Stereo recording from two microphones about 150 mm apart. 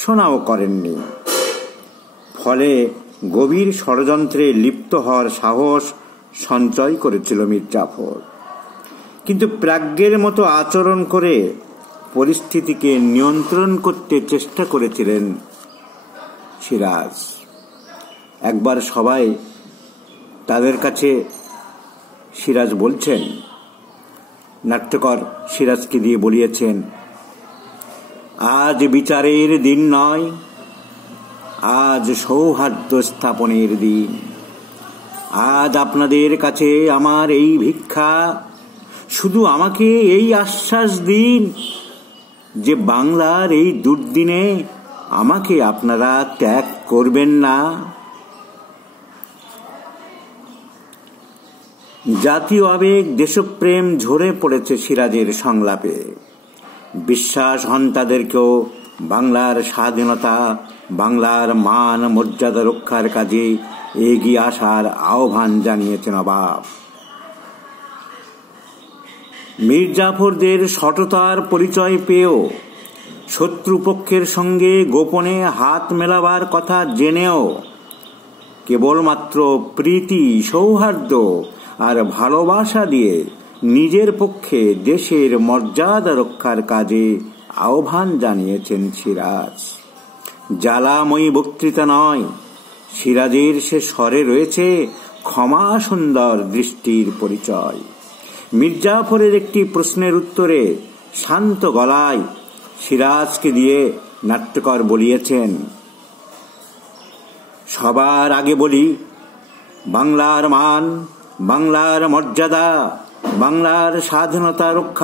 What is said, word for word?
ভর্ৎসনাও করেননি। ফলে গভীর ষড়যন্ত্রে লিপ্ত হওয়ার সাহস সঞ্চয় করেছিল মীর জাফর। কিন্তু প্রাজ্ঞের মতো আচরণ করে পরিস্থিতিকে নিয়ন্ত্রণ করতে চেষ্টা করেছিলেন সিরাজ। একবার সবাই তাদের কাছে সিরাজ বলছেন, নাট্যকর সিরাজকে দিয়ে বলিয়েছেন, আজ বিচারের দিন নয়, আজ সৌহার্দ্য স্থাপনের দিন। আজ আপনাদের কাছে আমার এই ভিক্ষা, শুধু আমাকে এই আশ্বাস দিন যে বাংলার এই দুর্দিনে আমাকে আপনারা ত্যাগ করবেন না। জাতীয় আবেগ, দেশপ্রেম ঝরে পড়েছে সিরাজের সংলাপে। বিশ্বাস হন তাদেরকেও বাংলার স্বাধীনতা, বাংলার মান মর্যাদা রক্ষার কাজে এগিয়ে আসার আহ্বান জানিয়েছেন নবাব। মীর জাফরদের সততার পরিচয় পেয়েও, শত্রুপক্ষের সঙ্গে গোপনে হাত মেলাবার কথা জেনেও কেবলমাত্র প্রীতি, সৌহার্দ্য আর ভালোবাসা দিয়ে নিজের পক্ষে দেশের মর্যাদা রক্ষার কাজে আহ্বান জানিয়েছেন সিরাজ। জ্বালাময়ী বক্তৃতা নয়, সিরাজের সে স্বরে রয়েছে ক্ষমা সুন্দর দৃষ্টির পরিচয়। মীর জাফরের একটি প্রশ্নের উত্তরে শান্ত গলায় সিরাজকে দিয়ে নাট্যকর বলিয়েছেন, সবার আগে বলি, বাংলার মান, বাংলার মর্যাদা, বাংলার স্বাধীনতা রক্ষা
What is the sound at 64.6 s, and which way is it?
Speech, 40° right (ahead or behind).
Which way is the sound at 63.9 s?
15° right (ahead or behind).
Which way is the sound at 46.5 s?
40° right (ahead or behind).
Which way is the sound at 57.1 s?
15° right (ahead or behind).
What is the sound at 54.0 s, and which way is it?
Speech, 40° right (ahead or behind).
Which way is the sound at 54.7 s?
15° right (ahead or behind).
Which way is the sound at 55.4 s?
40° right (ahead or behind).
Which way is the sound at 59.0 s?
40° right (ahead or behind).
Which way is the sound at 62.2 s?
40° right (ahead or behind).